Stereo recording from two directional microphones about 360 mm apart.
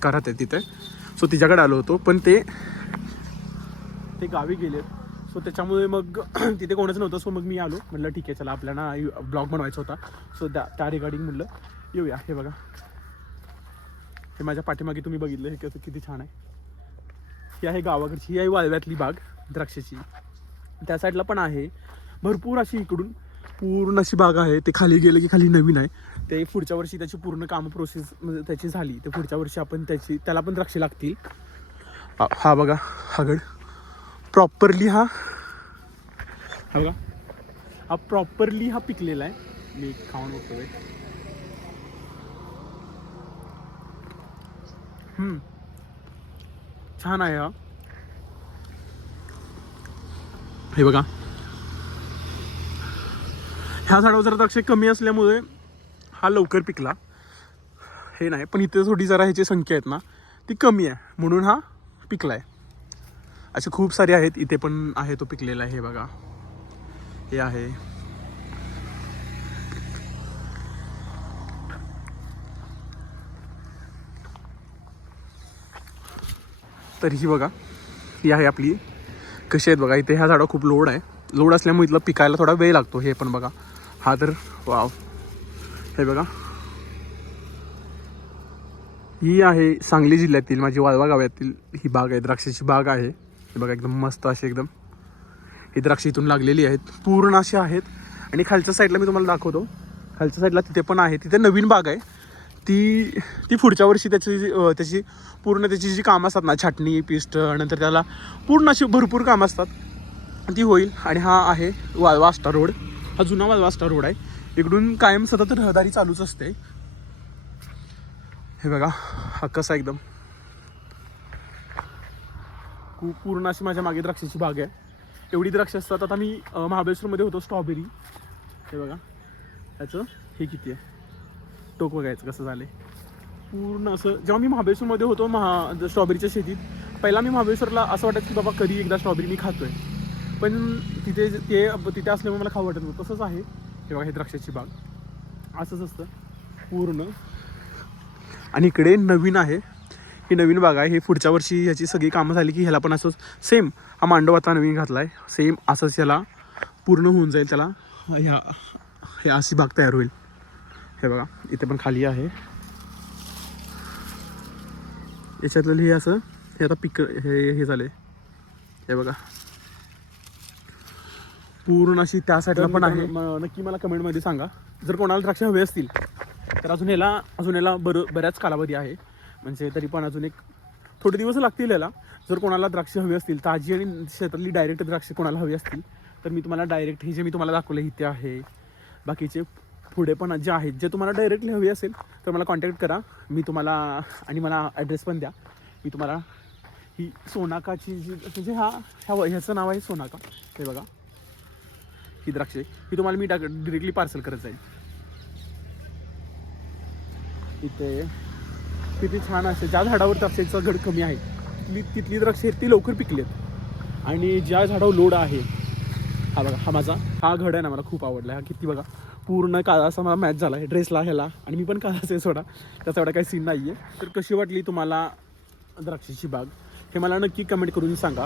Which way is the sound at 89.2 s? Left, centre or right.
Centre.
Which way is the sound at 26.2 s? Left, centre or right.
Right.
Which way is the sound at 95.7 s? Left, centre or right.
Centre.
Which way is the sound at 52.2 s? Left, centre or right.
Right.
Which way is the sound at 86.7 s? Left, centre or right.
Right.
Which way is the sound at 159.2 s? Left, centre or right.
Left.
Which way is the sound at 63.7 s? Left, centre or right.
Centre.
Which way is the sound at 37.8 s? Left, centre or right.
Centre.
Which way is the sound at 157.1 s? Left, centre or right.
Left.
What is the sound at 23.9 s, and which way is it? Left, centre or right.
A man's voice, centre.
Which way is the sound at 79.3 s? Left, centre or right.
Centre.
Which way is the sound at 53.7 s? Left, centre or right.
Centre.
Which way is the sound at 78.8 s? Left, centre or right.
Right.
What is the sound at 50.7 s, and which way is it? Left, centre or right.
Speech, centre.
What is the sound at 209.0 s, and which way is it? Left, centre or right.
Speech, centre.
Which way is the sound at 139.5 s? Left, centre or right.
Right.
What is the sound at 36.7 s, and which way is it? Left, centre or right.
Speech, right.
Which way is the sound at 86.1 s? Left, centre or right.
Centre.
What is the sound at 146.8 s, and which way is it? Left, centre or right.
Speech, centre.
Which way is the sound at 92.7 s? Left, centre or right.
Centre.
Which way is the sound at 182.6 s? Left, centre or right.
Centre.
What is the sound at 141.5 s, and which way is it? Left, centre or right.
Speech, centre.